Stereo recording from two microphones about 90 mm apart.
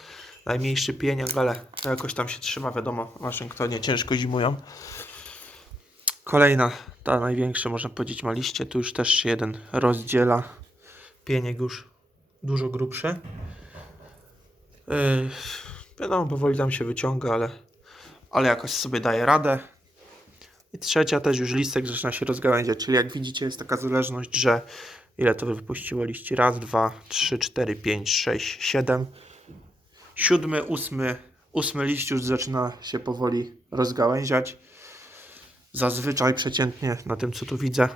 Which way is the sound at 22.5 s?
40° right (ahead or behind).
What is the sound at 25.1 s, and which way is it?
Speech, 20° right (ahead or behind).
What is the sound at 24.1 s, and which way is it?
Speech, 10° right (ahead or behind).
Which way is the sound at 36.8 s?
40° right (ahead or behind).